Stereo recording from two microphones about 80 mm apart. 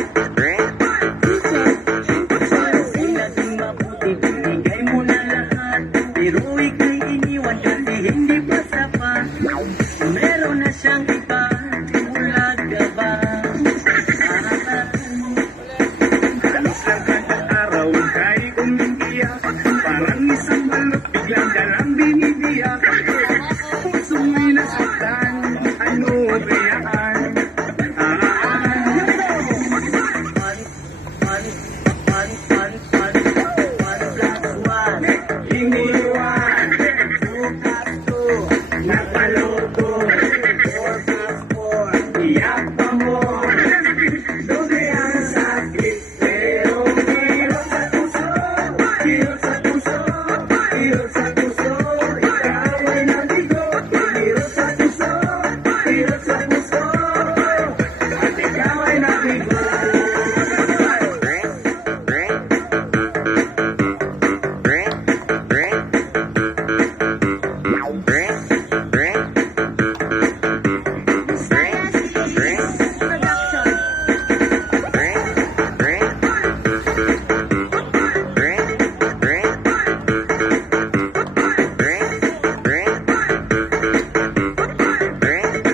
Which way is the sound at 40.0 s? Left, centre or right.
Centre.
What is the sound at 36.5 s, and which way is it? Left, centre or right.
Music, centre.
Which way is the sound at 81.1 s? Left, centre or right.
Centre.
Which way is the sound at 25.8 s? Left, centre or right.
Right.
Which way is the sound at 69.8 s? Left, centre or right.
Centre.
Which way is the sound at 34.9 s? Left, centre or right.
Centre.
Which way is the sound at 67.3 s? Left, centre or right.
Right.